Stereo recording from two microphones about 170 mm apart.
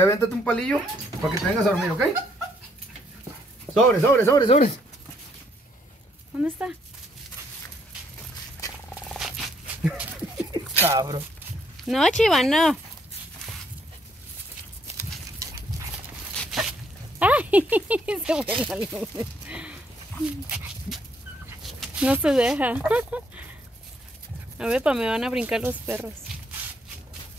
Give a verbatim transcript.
Avéntate un palillo para que te vengas a dormir, ¿ok? Sobre, sobre, sobre, sobre. ¿Dónde está? Cabrón. No, Chiva, no. Ay, se fue la luz. No se deja. A ver, pa, me van a brincar los perros.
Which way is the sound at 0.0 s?
15° left (ahead or behind).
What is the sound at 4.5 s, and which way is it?
Speech, 40° left (ahead or behind).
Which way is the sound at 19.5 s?
5° right (ahead or behind).